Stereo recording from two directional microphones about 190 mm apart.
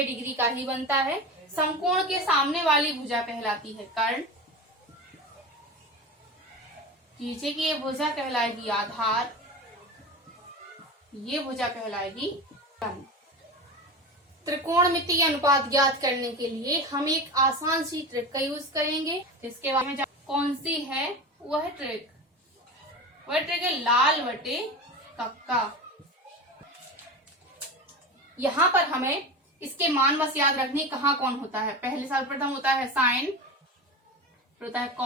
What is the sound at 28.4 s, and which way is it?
A woman's voice, 15° right (ahead or behind).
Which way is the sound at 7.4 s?
Centre (ahead or behind).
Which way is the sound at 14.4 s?
20° right (ahead or behind).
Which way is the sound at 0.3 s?
10° right (ahead or behind).